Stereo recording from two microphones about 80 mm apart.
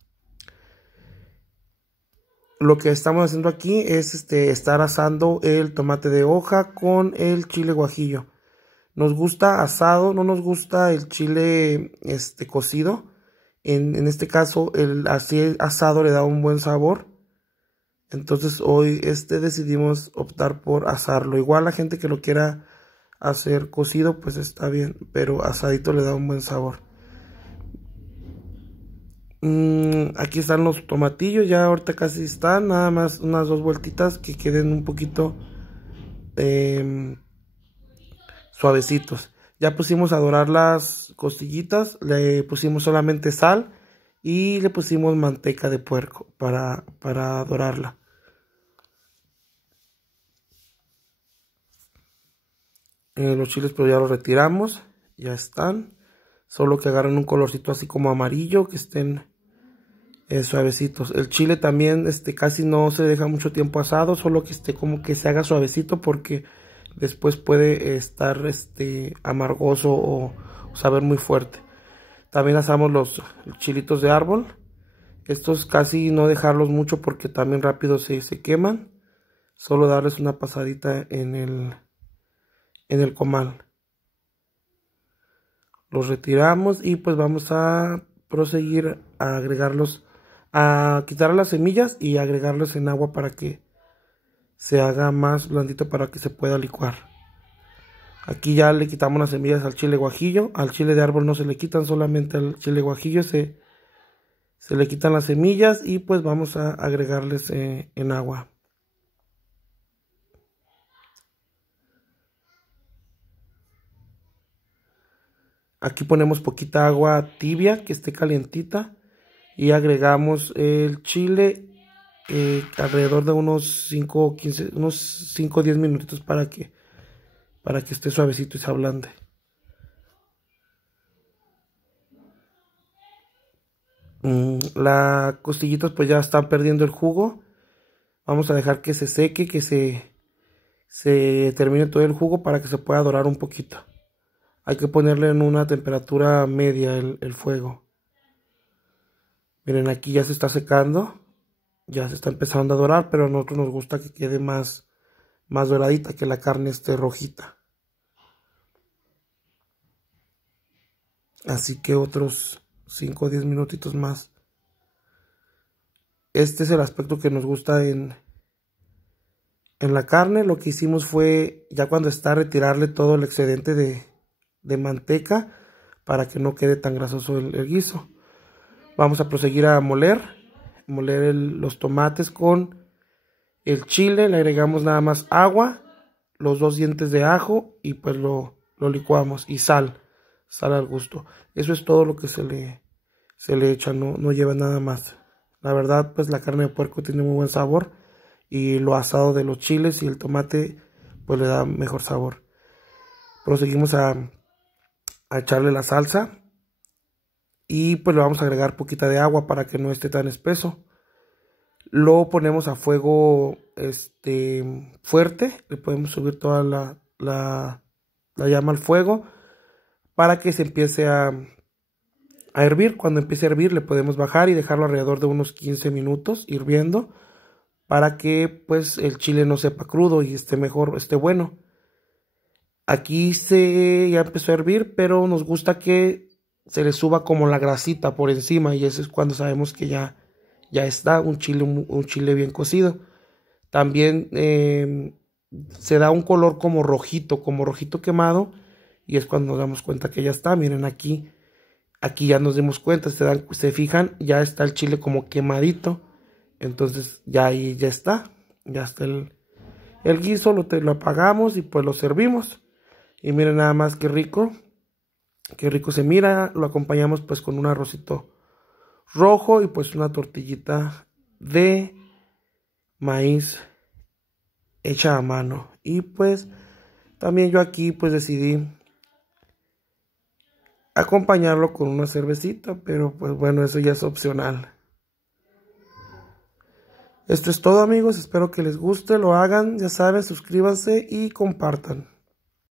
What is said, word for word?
Lo que estamos haciendo aquí es este, estar asando el tomate de hoja con el chile guajillo. Nos gusta asado, no nos gusta el chile este, cocido. En, en este caso, el así asado le da un buen sabor. Entonces hoy este, decidimos optar por asarlo. Igual la gente que lo quiera hacer cocido, pues está bien, pero asadito le da un buen sabor. Mm, aquí están los tomatillos, ya ahorita casi están, nada más unas dos vueltitas que queden un poquito eh, suavecitos. Ya pusimos a dorar las costillitas, le pusimos solamente sal y le pusimos manteca de puerco para, para dorarla. Eh, los chiles pero ya los retiramos, ya están, solo que agarren un colorcito así como amarillo, que estén eh, suavecitos. El chile también este, casi no se deja mucho tiempo asado, solo que esté como que se haga suavecito porque después puede estar este, amargoso o, o saber muy fuerte. También asamos los chilitos de árbol, estos casi no dejarlos mucho porque también rápido se, se queman, solo darles una pasadita en el... en el comal. Los retiramos y pues vamos a proseguir a agregarlos, a quitar las semillas y agregarlos en agua para que se haga más blandito, para que se pueda licuar. Aquí ya le quitamos las semillas al chile guajillo. Al chile de árbol no se le quitan, solamente al chile guajillo se, se le quitan las semillas y pues vamos a agregarles eh, en agua. Aquí ponemos poquita agua tibia que esté calientita y agregamos el chile eh, alrededor de unos cinco o diez minutitos para que, para que esté suavecito y se ablande. Mm, las costillitas pues ya están perdiendo el jugo. Vamos a dejar que se seque, que se, se termine todo el jugo para que se pueda dorar un poquito. Hay que ponerle en una temperatura media el, el fuego. Miren, aquí ya se está secando. Ya se está empezando a dorar, pero a nosotros nos gusta que quede más, más doradita, que la carne esté rojita. Así que otros cinco o diez minutitos más. Este es el aspecto que nos gusta en, en la carne. Lo que hicimos fue, ya cuando está, retirarle todo el excedente de... de manteca para que no quede tan grasoso el, el guiso. Vamos a proseguir a moler moler el, los tomates con el chile. Le agregamos nada más agua, los dos dientes de ajo y pues lo, lo licuamos, y sal sal al gusto. Eso es todo lo que se le se le echa, no, no lleva nada más. La verdad pues la carne de puerco tiene muy buen sabor y lo asado de los chiles y el tomate pues le da mejor sabor. Proseguimos a a echarle la salsa y pues le vamos a agregar poquita de agua para que no esté tan espeso. Lo ponemos a fuego este fuerte, le podemos subir toda la, la, la llama al fuego para que se empiece a, a hervir. Cuando empiece a hervir le podemos bajar y dejarlo alrededor de unos quince minutos hirviendo para que pues el chile no sepa crudo y esté mejor, esté bueno. Aquí se ya empezó a hervir, pero nos gusta que se le suba como la grasita por encima, y eso es cuando sabemos que ya, ya está un chile, un, un chile bien cocido. También eh, se da un color como rojito, como rojito quemado, y es cuando nos damos cuenta que ya está. Miren aquí, aquí ya nos dimos cuenta, se, dan, se fijan, ya está el chile como quemadito, entonces ya ahí ya está, ya está el, el guiso, lo, lo apagamos y pues lo servimos. Y miren nada más qué rico, qué rico se mira. Lo acompañamos pues con un arrocito rojo y pues una tortillita de maíz hecha a mano. Y pues también yo aquí pues decidí acompañarlo con una cervecita, pero pues bueno, eso ya es opcional. Esto es todo, amigos, espero que les guste, lo hagan, ya saben, suscríbanse y compartan.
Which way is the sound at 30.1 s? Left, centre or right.
Right.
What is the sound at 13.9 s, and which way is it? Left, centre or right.
Speech, right.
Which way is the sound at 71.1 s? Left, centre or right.
Right.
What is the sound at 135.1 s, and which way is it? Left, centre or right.
Speech, right.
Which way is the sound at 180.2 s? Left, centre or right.
Right.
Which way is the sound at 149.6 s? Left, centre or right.
Right.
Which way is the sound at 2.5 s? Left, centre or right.
Right.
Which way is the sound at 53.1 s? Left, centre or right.
Right.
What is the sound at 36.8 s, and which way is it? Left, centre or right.
Speech, centre.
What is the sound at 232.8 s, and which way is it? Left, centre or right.
Speech, right.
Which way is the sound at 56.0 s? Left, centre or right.
Right.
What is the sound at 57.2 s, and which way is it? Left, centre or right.
Speech, right.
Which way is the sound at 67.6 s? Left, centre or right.
Right.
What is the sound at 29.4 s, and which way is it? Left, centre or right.
Speech, centre.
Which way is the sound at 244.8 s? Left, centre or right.
Centre.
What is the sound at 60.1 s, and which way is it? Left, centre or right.
Speech, right.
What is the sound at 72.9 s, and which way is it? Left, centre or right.
Speech, right.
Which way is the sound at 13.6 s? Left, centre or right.
Right.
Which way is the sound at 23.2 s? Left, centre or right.
Right.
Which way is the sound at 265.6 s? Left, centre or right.
Right.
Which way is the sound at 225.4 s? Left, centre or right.
Right.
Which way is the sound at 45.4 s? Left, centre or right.
Right.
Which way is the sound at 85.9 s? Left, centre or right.
Right.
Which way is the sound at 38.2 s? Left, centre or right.
Right.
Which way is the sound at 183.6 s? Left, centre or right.
Centre.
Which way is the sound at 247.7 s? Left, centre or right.
Centre.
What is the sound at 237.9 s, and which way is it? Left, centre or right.
Speech, centre.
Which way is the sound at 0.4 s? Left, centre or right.
Right.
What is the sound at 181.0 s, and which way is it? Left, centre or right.
A man's voice, right.